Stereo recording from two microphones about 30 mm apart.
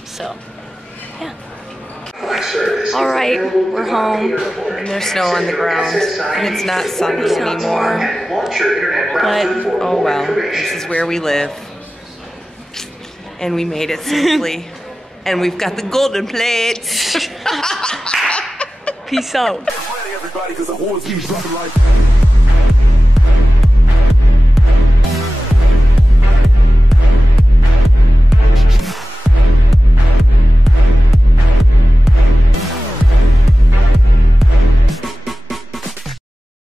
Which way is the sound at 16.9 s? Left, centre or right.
Centre.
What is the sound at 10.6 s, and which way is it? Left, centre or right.
A man's voice, centre.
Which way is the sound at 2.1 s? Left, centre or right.
Centre.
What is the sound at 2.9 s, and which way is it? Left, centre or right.
A man's voice, centre.